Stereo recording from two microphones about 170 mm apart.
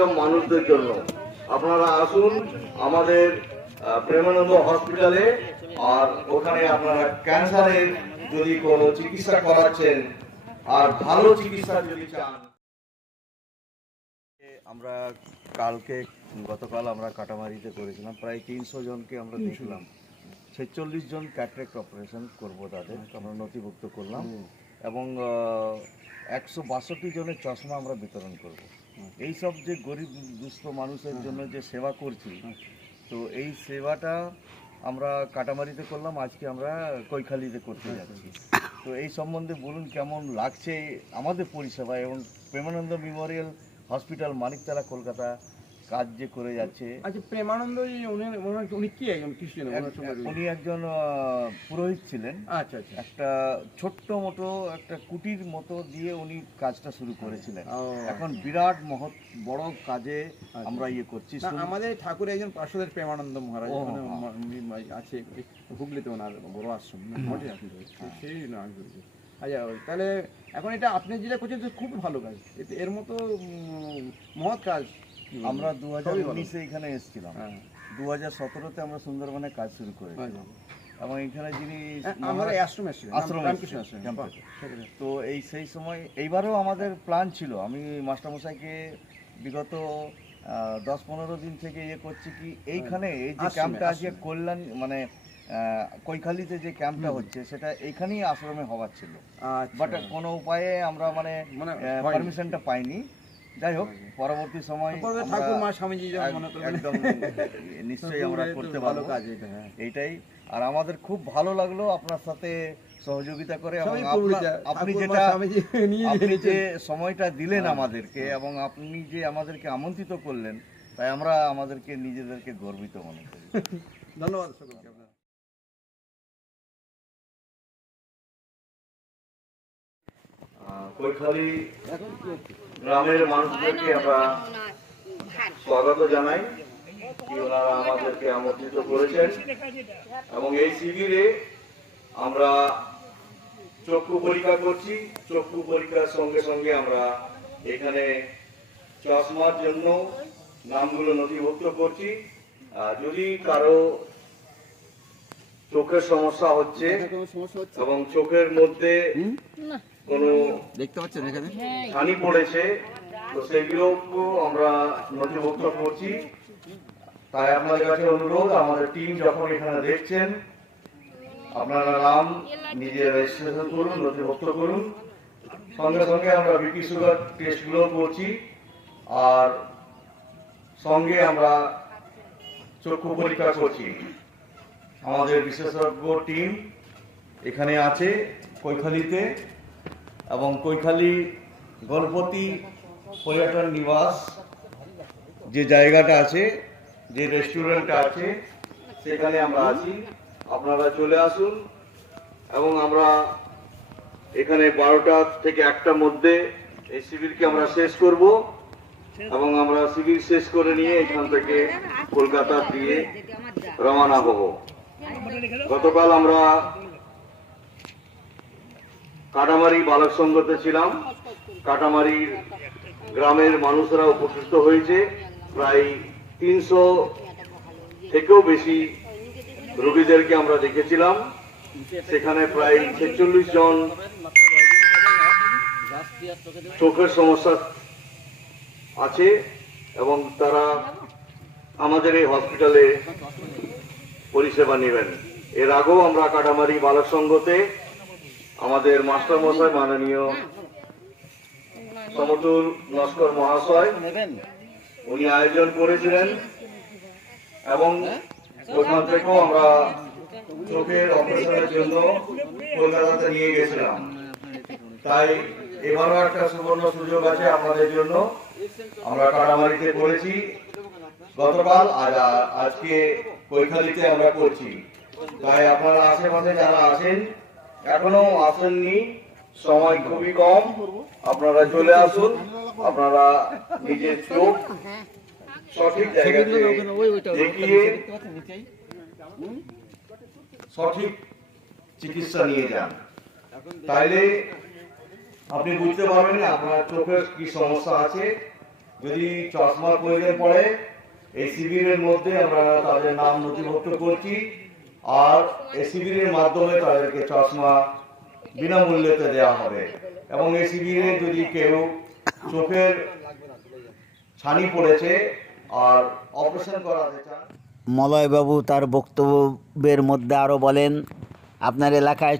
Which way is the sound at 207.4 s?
25° left (ahead or behind).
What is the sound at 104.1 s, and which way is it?
Speech, 10° right (ahead or behind).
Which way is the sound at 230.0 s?
30° left (ahead or behind).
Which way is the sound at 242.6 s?
25° left (ahead or behind).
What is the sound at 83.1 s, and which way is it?
Speech, 5° right (ahead or behind).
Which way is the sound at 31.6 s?
5° right (ahead or behind).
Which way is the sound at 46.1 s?
5° right (ahead or behind).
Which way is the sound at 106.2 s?
10° right (ahead or behind).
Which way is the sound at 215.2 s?
60° left (ahead or behind).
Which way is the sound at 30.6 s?
20° left (ahead or behind).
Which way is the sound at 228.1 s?
35° left (ahead or behind).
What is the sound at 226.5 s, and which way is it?
Speech, 40° left (ahead or behind).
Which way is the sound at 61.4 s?
15° left (ahead or behind).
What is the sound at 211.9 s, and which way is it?
Speech, 60° left (ahead or behind).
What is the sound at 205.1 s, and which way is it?
Speech, 40° left (ahead or behind).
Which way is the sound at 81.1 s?
Centre (ahead or behind).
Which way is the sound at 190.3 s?
30° left (ahead or behind).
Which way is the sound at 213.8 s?
45° left (ahead or behind).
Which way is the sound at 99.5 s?
15° left (ahead or behind).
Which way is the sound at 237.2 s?
40° left (ahead or behind).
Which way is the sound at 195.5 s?
60° left (ahead or behind).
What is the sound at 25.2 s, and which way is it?
Speech, 10° right (ahead or behind).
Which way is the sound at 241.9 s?
35° left (ahead or behind).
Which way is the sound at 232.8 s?
35° left (ahead or behind).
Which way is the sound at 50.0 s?
10° right (ahead or behind).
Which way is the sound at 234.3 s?
50° right (ahead or behind).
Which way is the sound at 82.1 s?
10° left (ahead or behind).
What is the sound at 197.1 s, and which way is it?
Speech, 40° left (ahead or behind).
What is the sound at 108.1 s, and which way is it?
Speech, 10° right (ahead or behind).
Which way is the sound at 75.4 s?
15° right (ahead or behind).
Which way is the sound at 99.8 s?
10° right (ahead or behind).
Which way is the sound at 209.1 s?
45° left (ahead or behind).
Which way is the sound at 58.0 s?
5° right (ahead or behind).